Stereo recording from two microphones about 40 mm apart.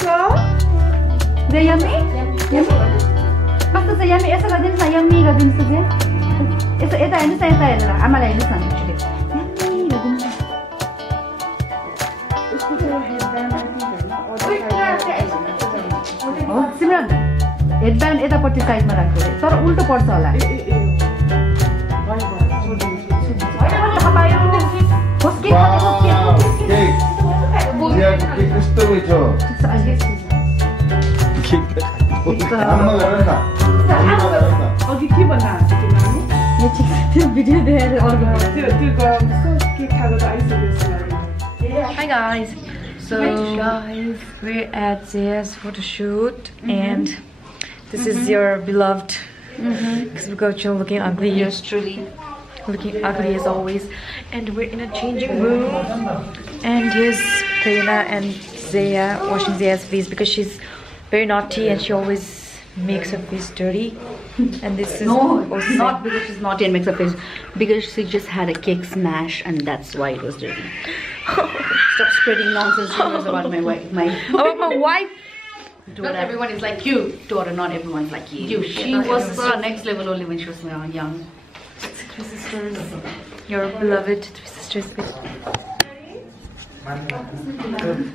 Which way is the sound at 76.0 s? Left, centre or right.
Centre.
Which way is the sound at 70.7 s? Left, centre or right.
Centre.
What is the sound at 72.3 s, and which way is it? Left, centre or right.
Speech, centre.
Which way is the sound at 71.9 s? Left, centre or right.
Centre.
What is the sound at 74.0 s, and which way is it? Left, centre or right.
Speech, centre.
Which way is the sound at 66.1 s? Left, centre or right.
Centre.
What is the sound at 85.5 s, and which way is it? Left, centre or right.
Speech, right.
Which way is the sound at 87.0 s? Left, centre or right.
Centre.